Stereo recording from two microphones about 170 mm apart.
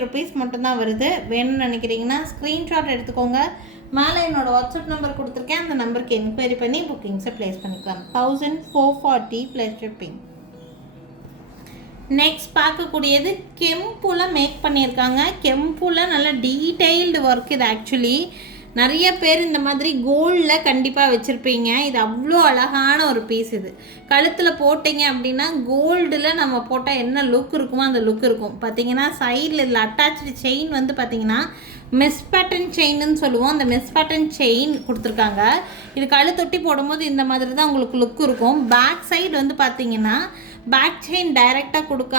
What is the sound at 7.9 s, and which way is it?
A woman's voice, 50° right (ahead or behind).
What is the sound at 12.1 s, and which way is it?
A woman's voice, 75° right (ahead or behind).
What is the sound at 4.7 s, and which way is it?
A woman's voice, 55° right (ahead or behind).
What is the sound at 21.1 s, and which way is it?
A woman's voice, 55° right (ahead or behind).